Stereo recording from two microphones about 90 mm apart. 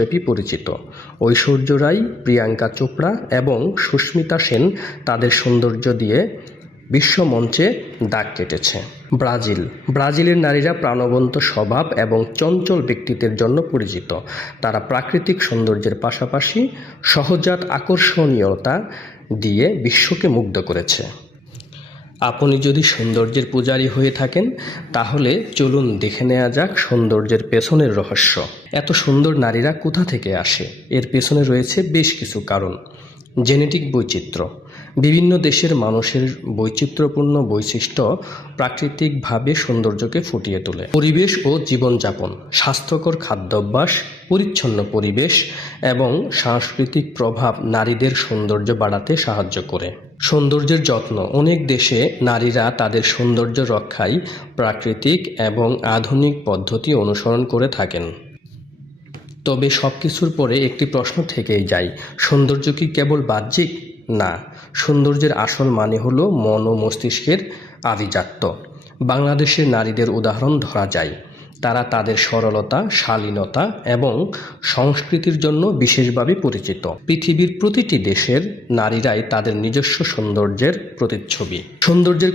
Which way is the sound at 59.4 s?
55° left (ahead or behind).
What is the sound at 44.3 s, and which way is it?
Speech, 40° left (ahead or behind).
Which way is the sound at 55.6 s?
35° left (ahead or behind).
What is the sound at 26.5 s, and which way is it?
Speech, 25° left (ahead or behind).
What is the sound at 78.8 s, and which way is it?
A man's voice, 55° left (ahead or behind).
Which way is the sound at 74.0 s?
30° left (ahead or behind).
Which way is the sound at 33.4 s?
55° left (ahead or behind).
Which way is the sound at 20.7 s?
45° left (ahead or behind).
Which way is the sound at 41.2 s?
45° left (ahead or behind).